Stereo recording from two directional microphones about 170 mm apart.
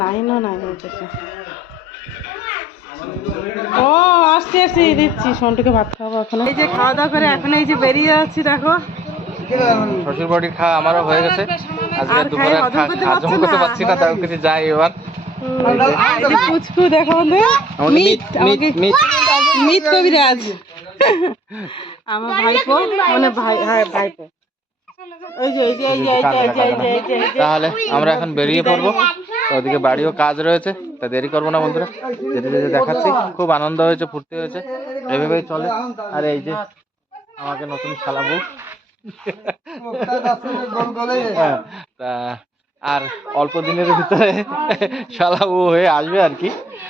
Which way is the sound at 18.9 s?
5° left (ahead or behind).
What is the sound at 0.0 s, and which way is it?
Speech, 25° left (ahead or behind).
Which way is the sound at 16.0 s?
Centre (ahead or behind).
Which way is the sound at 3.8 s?
25° left (ahead or behind).